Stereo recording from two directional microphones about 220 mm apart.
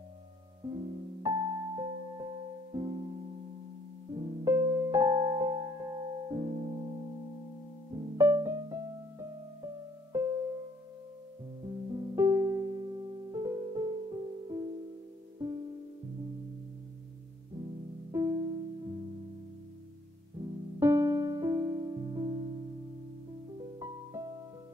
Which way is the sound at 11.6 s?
15° right (ahead or behind).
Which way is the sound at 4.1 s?
15° right (ahead or behind).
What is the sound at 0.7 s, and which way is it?
Music, 15° right (ahead or behind).